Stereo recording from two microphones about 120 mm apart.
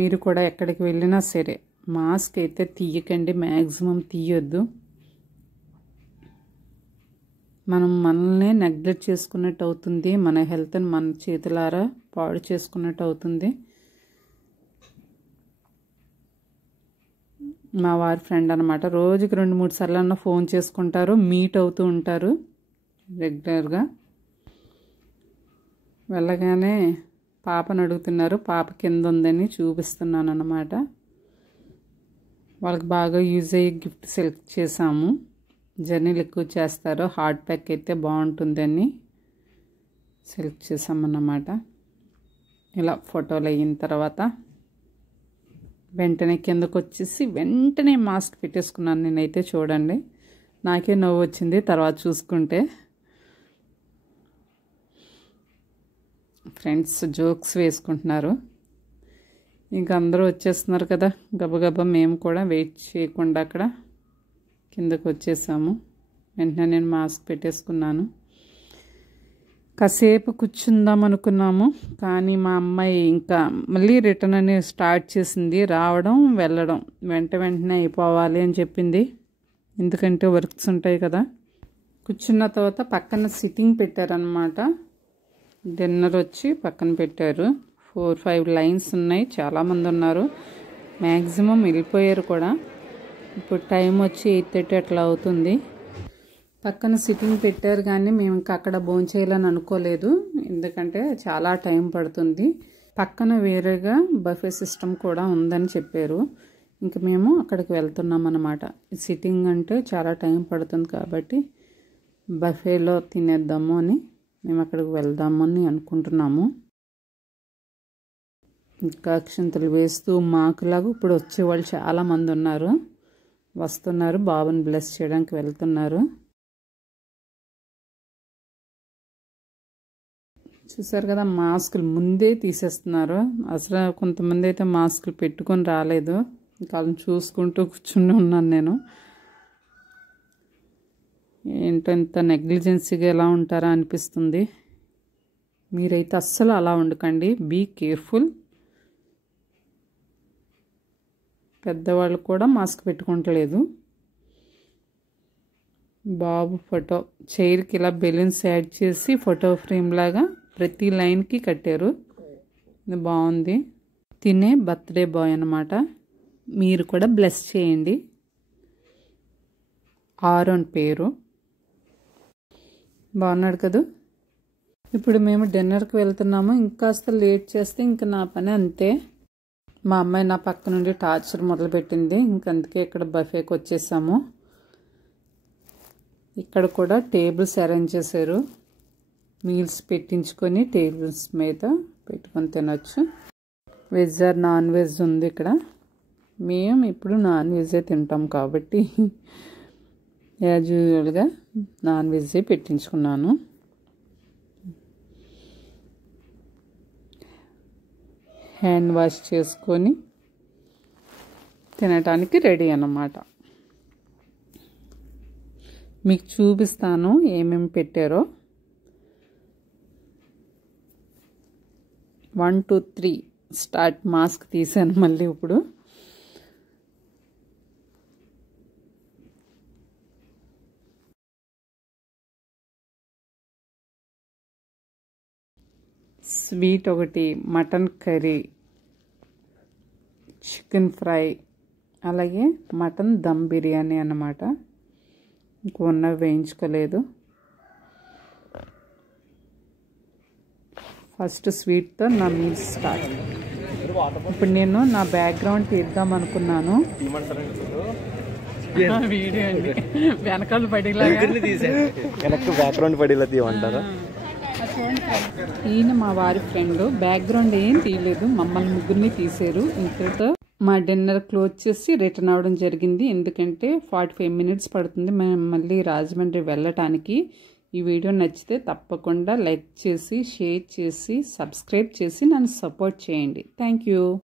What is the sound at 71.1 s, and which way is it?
Speech, centre (ahead or behind).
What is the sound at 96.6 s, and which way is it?
Speech, 35° right (ahead or behind).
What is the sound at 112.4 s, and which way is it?
Speech, 25° right (ahead or behind).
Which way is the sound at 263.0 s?
20° left (ahead or behind).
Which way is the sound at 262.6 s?
Centre (ahead or behind).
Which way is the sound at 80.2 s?
Centre (ahead or behind).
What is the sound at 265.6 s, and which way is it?
Speech, 45° right (ahead or behind).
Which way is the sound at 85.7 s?
15° right (ahead or behind).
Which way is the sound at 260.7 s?
10° left (ahead or behind).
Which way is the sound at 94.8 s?
5° right (ahead or behind).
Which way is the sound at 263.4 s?
5° left (ahead or behind).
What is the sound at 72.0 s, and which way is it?
Speech, 20° right (ahead or behind).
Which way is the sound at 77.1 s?
15° right (ahead or behind).